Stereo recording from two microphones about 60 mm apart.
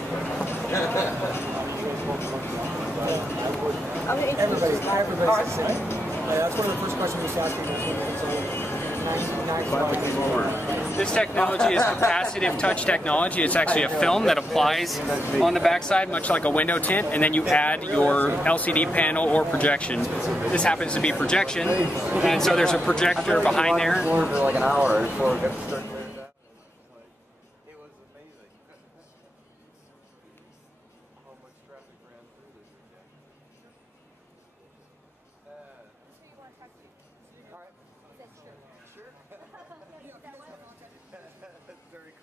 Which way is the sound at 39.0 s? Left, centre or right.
Right.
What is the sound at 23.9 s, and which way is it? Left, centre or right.
Speech, centre.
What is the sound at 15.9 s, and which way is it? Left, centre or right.
Speech, left.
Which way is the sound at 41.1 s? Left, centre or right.
Right.